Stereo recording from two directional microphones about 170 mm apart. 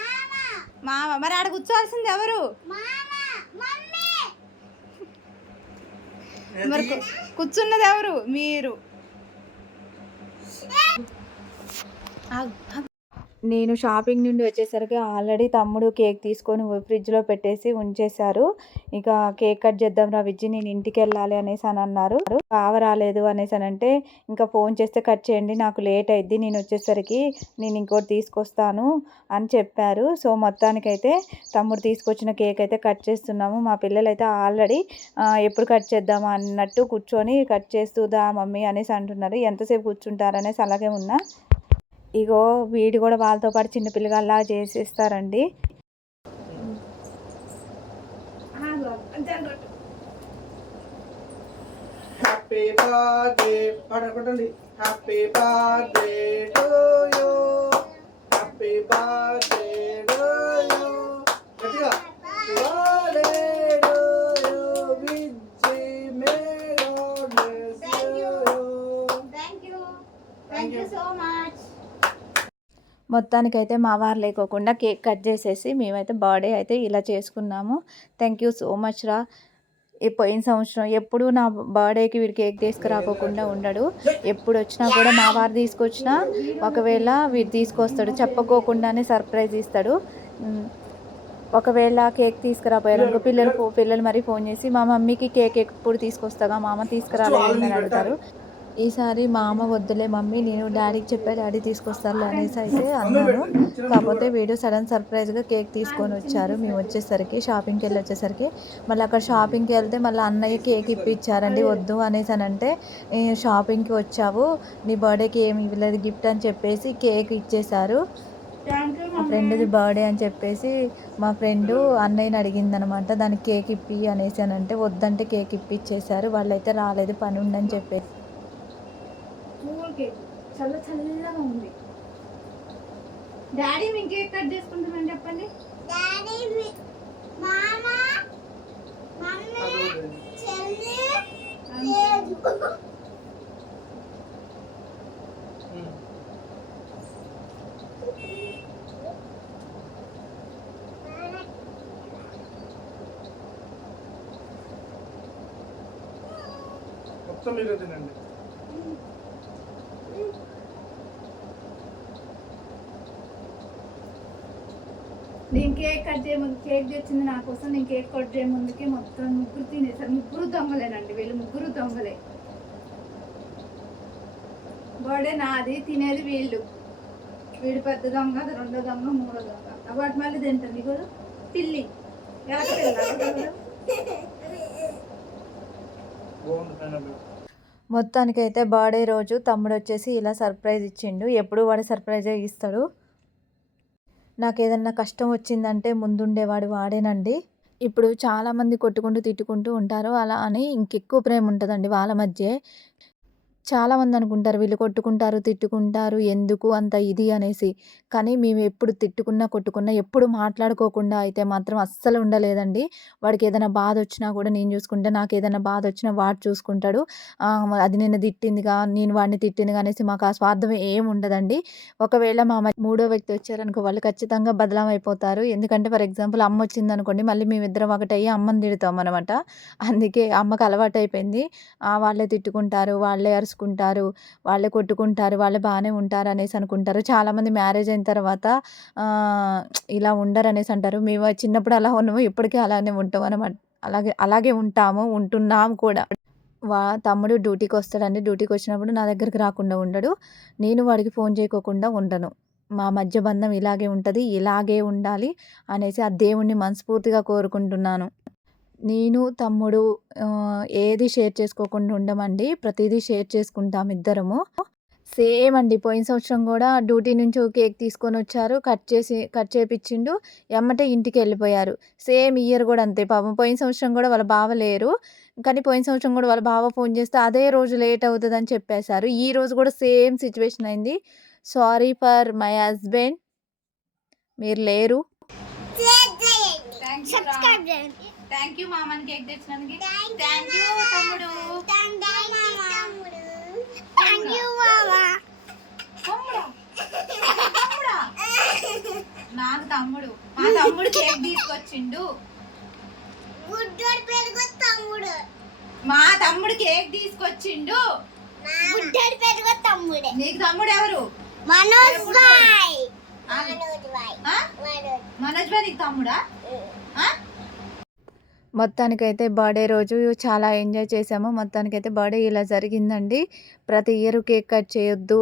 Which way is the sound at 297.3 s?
30° right (ahead or behind).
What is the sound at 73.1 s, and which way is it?
Speech, 20° left (ahead or behind).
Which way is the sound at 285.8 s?
15° right (ahead or behind).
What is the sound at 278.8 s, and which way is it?
Speech, 20° left (ahead or behind).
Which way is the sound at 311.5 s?
30° right (ahead or behind).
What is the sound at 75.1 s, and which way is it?
A woman's voice, 10° left (ahead or behind).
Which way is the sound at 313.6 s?
15° right (ahead or behind).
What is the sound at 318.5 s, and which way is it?
Speech, 20° left (ahead or behind).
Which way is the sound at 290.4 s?
15° right (ahead or behind).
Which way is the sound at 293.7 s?
25° right (ahead or behind).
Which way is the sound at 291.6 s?
35° right (ahead or behind).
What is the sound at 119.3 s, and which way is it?
Speech, 15° left (ahead or behind).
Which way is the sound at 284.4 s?
25° left (ahead or behind).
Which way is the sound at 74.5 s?
5° right (ahead or behind).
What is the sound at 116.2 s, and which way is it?
A woman's voice, 20° left (ahead or behind).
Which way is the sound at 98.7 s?
25° left (ahead or behind).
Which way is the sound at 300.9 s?
25° right (ahead or behind).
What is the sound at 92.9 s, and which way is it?
A woman's voice, 10° left (ahead or behind).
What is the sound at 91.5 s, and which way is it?
Speech, 15° left (ahead or behind).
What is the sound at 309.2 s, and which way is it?
A child's voice, 40° right (ahead or behind).